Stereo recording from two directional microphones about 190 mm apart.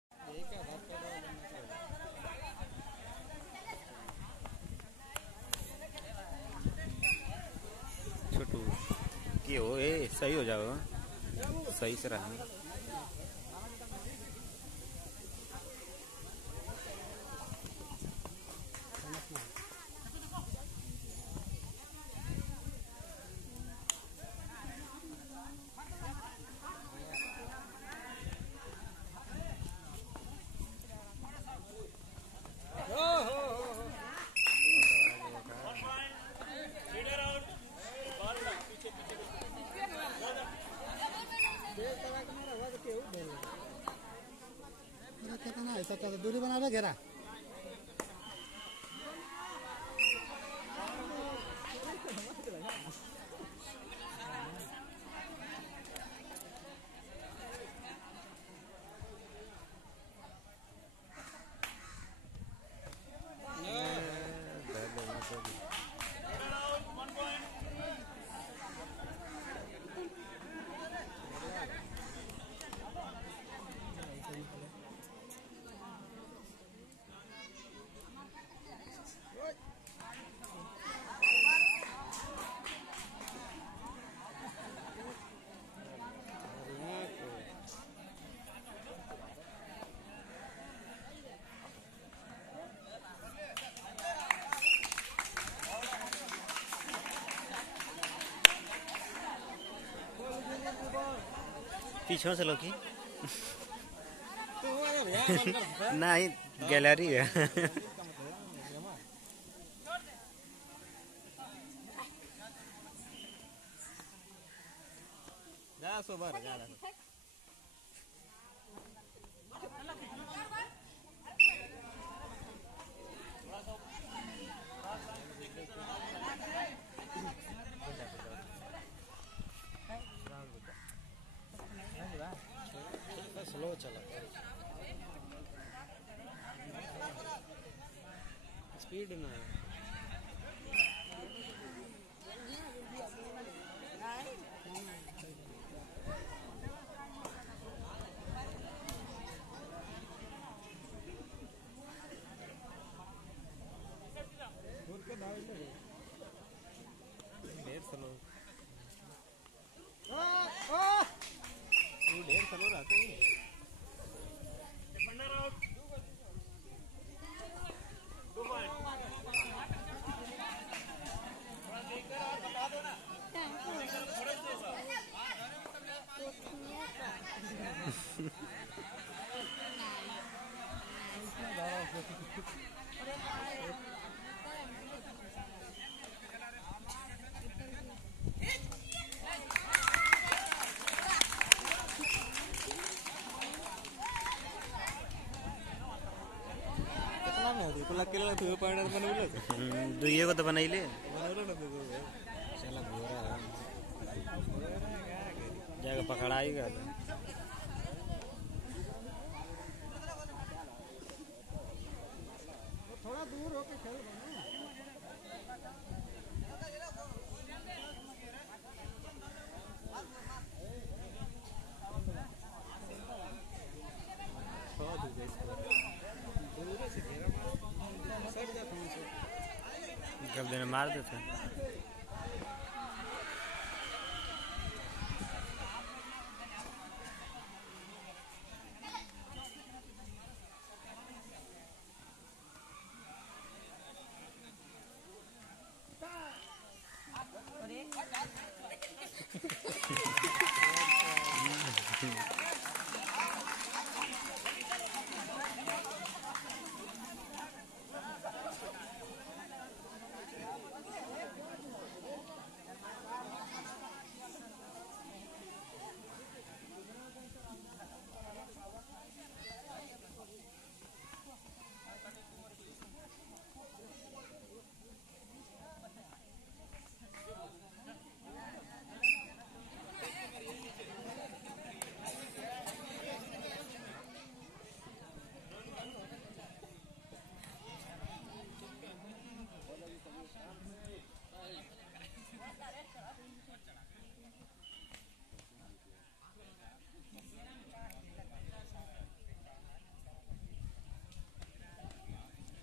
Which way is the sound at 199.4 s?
20° left (ahead or behind).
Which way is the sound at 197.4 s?
35° right (ahead or behind).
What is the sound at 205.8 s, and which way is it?
A man's voice, 25° left (ahead or behind).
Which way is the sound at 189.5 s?
60° left (ahead or behind).